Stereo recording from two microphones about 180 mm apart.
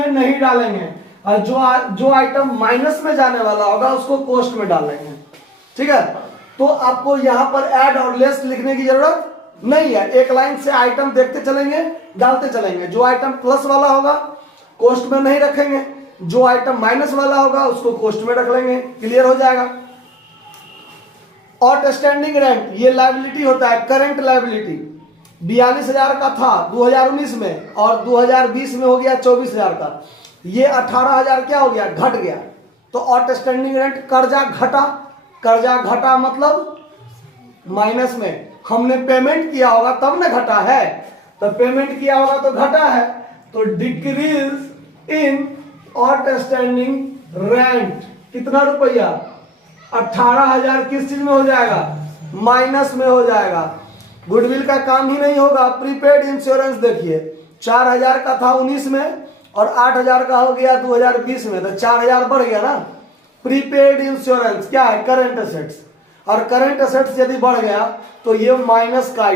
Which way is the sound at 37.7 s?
25° left (ahead or behind).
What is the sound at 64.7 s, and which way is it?
A man's voice, 15° left (ahead or behind).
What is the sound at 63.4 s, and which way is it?
A man's voice, 15° left (ahead or behind).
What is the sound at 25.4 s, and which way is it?
A man's voice, 25° left (ahead or behind).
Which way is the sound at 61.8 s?
15° left (ahead or behind).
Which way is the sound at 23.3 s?
20° left (ahead or behind).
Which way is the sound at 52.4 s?
15° left (ahead or behind).